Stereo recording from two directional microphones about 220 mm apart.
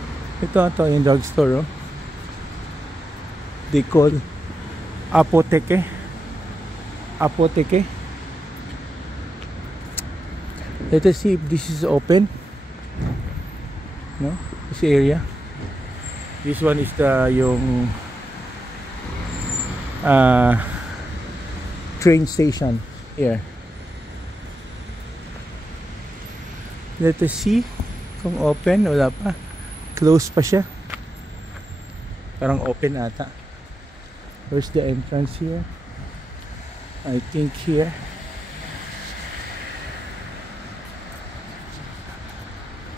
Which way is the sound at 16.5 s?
10° right (ahead or behind).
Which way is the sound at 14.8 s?
Centre (ahead or behind).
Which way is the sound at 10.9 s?
Centre (ahead or behind).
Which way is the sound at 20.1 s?
5° right (ahead or behind).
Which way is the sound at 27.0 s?
10° right (ahead or behind).